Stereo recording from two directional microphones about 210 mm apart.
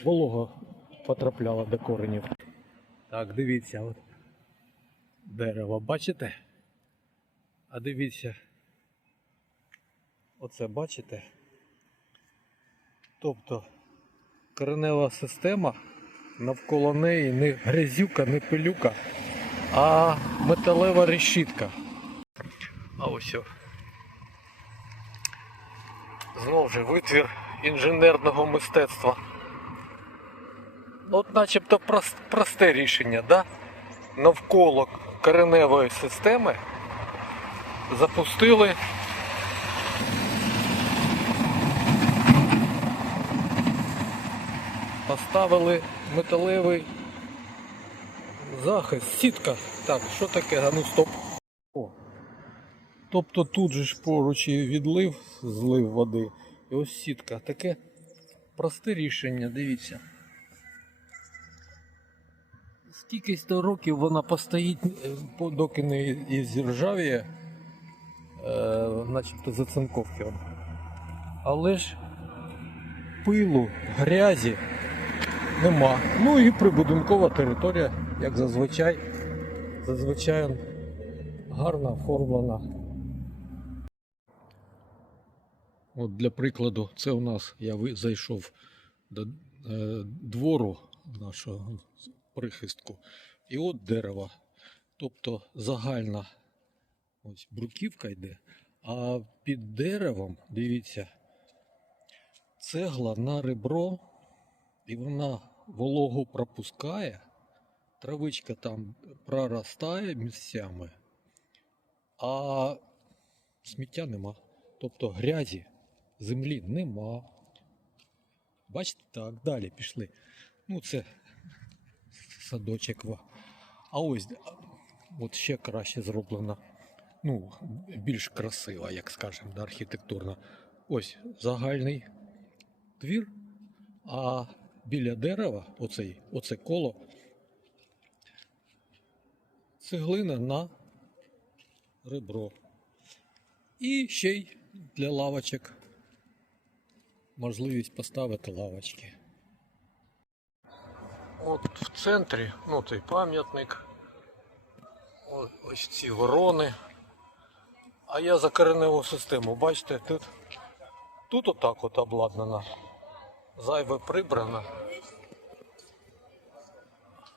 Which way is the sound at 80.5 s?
40° right (ahead or behind).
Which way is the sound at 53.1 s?
Centre (ahead or behind).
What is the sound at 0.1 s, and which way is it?
Speech, 20° left (ahead or behind).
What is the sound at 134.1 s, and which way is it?
A man's voice, 5° right (ahead or behind).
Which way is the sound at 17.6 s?
50° left (ahead or behind).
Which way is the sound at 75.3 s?
55° left (ahead or behind).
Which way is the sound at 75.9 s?
50° left (ahead or behind).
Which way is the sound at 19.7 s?
Centre (ahead or behind).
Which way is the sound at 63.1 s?
10° right (ahead or behind).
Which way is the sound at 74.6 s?
50° left (ahead or behind).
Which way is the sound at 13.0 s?
5° left (ahead or behind).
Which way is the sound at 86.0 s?
Centre (ahead or behind).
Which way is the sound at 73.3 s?
5° right (ahead or behind).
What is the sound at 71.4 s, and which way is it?
Speech, 5° right (ahead or behind).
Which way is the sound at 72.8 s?
55° left (ahead or behind).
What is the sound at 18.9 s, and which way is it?
Vehicle, 45° left (ahead or behind).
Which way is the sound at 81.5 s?
Centre (ahead or behind).